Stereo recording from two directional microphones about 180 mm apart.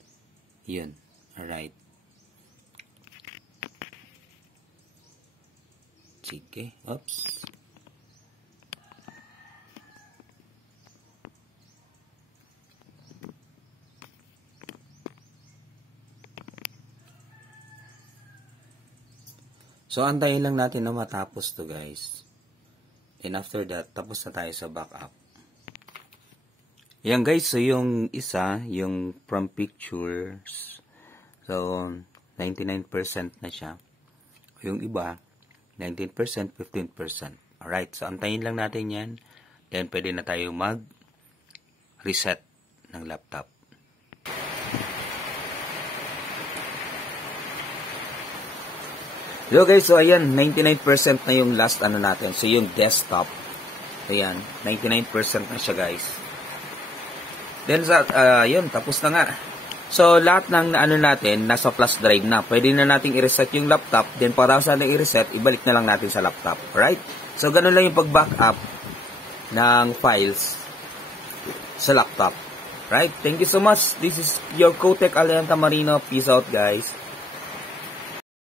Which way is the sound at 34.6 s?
10° right (ahead or behind).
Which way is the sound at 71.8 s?
20° left (ahead or behind).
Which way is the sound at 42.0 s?
5° right (ahead or behind).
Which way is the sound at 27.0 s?
Centre (ahead or behind).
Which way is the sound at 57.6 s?
Centre (ahead or behind).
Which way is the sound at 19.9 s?
25° right (ahead or behind).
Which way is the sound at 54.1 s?
15° left (ahead or behind).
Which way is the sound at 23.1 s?
30° right (ahead or behind).